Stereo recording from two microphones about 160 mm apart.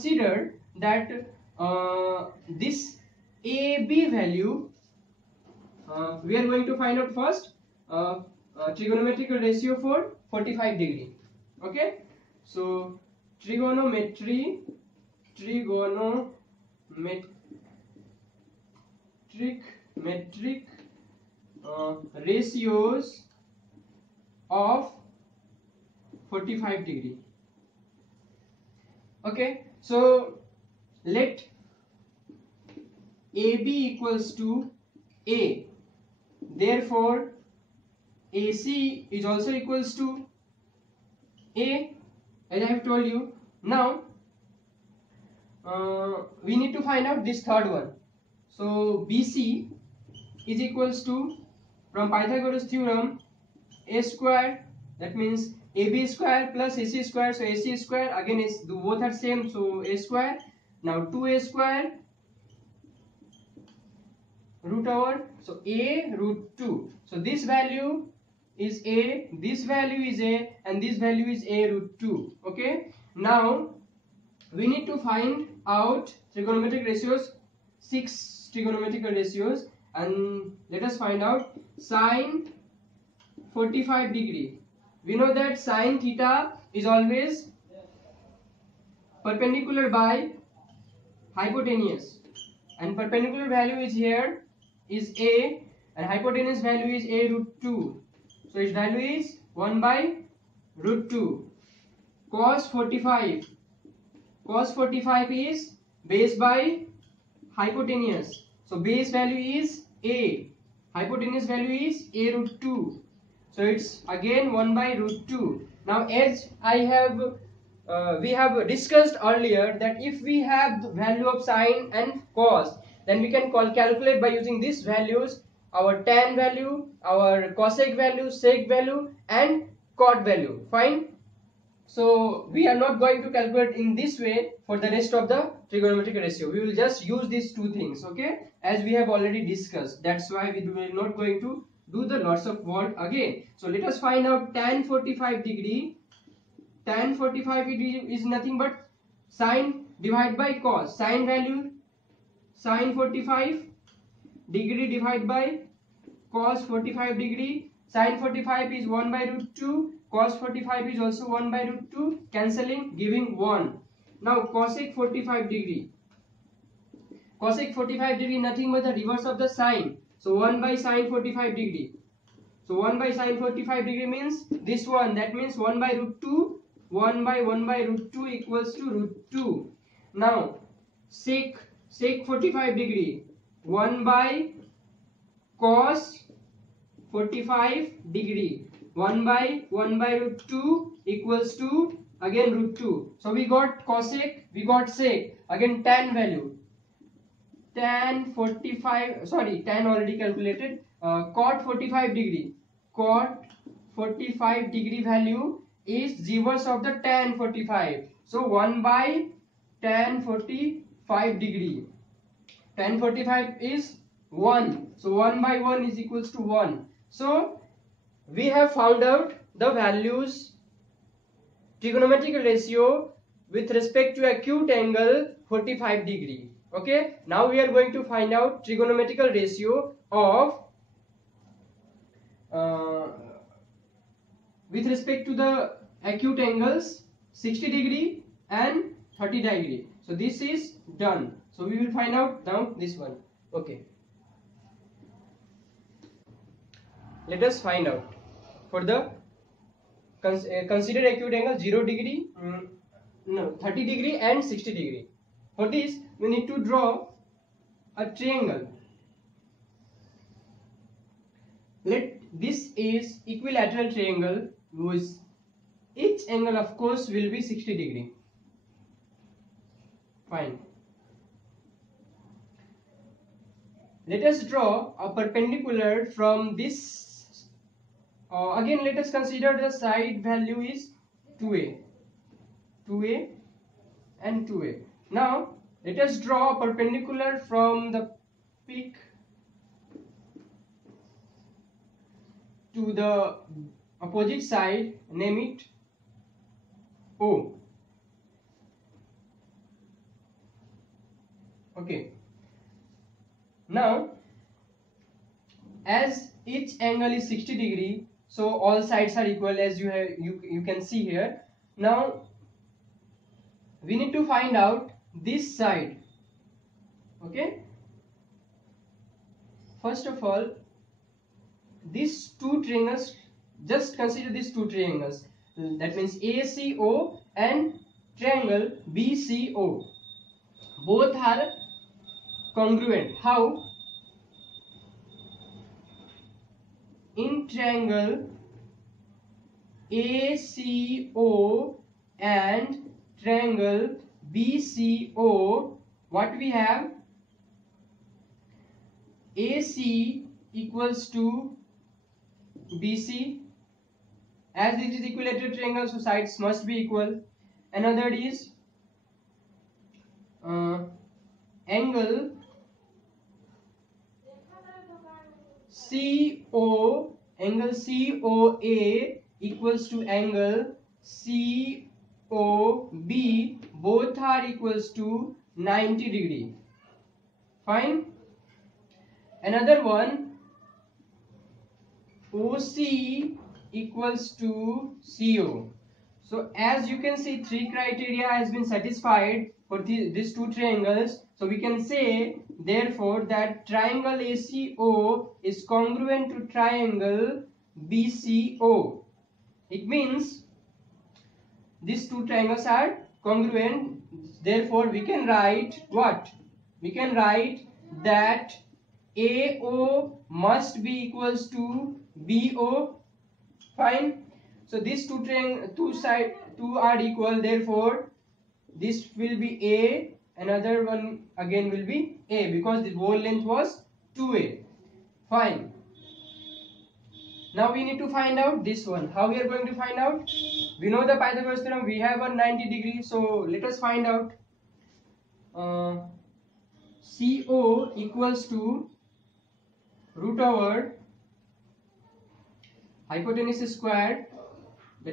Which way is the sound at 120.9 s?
15° left (ahead or behind).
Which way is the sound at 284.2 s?
5° right (ahead or behind).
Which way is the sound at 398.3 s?
5° right (ahead or behind).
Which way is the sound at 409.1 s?
5° right (ahead or behind).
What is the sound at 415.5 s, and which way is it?
Speech, 5° right (ahead or behind).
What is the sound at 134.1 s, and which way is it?
A man's voice, 15° left (ahead or behind).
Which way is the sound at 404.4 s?
5° right (ahead or behind).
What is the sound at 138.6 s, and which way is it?
A man's voice, 20° left (ahead or behind).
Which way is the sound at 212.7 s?
15° left (ahead or behind).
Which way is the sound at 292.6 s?
5° right (ahead or behind).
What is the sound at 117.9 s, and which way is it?
Speech, 15° left (ahead or behind).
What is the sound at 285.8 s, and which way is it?
A woman's voice, 5° right (ahead or behind).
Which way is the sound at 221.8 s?
15° left (ahead or behind).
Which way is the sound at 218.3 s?
15° left (ahead or behind).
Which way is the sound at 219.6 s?
10° left (ahead or behind).